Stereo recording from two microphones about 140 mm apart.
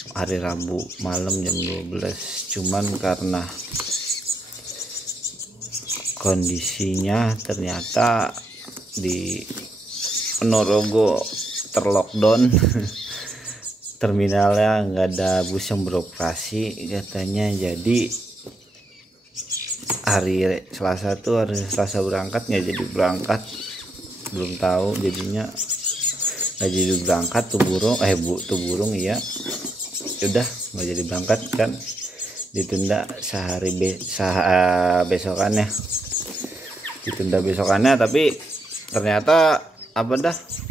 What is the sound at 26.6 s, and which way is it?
Speech, centre (ahead or behind).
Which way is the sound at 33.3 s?
5° right (ahead or behind).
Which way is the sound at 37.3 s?
10° right (ahead or behind).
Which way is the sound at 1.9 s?
Centre (ahead or behind).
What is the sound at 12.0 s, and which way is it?
Speech, 5° left (ahead or behind).